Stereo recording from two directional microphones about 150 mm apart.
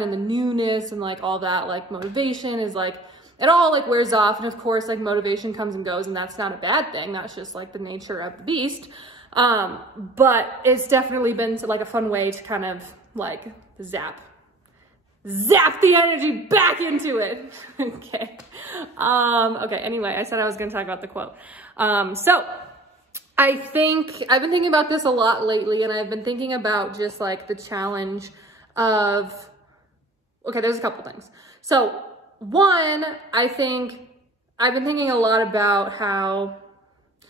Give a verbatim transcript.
and the newness and like all that like motivation is like, it all like wears off. And of course, like motivation comes and goes, and that's not a bad thing. That's just like the nature of the beast. Um, but it's definitely been like a fun way to kind of like zap, zap the energy back into it. Okay. Um, okay. Anyway, I said I was going to talk about the quote. Um, so I think I've been thinking about this a lot lately, and I've been thinking about just like the challenge of, okay, there's a couple things. So one, I think I've been thinking a lot about how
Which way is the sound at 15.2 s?
15° right (ahead or behind).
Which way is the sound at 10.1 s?
15° right (ahead or behind).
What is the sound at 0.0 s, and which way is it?
A woman's voice, 30° right (ahead or behind).